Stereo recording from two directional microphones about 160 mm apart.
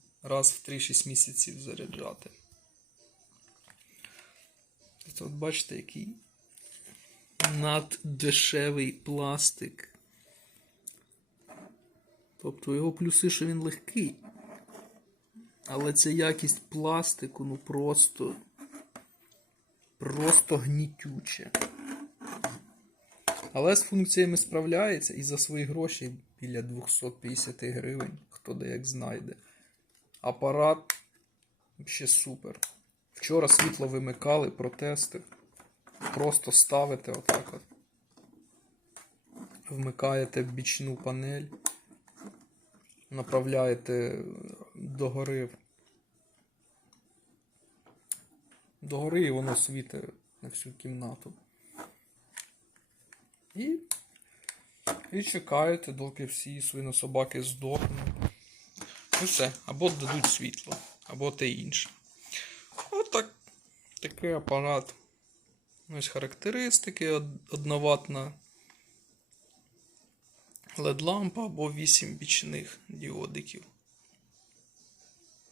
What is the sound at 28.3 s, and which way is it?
Speech, 30° left (ahead or behind).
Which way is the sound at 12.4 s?
15° left (ahead or behind).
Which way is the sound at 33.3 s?
20° left (ahead or behind).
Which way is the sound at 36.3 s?
30° left (ahead or behind).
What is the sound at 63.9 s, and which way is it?
Speech, 5° left (ahead or behind).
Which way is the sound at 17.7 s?
20° left (ahead or behind).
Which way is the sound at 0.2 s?
10° left (ahead or behind).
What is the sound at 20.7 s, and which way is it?
Speech, 25° left (ahead or behind).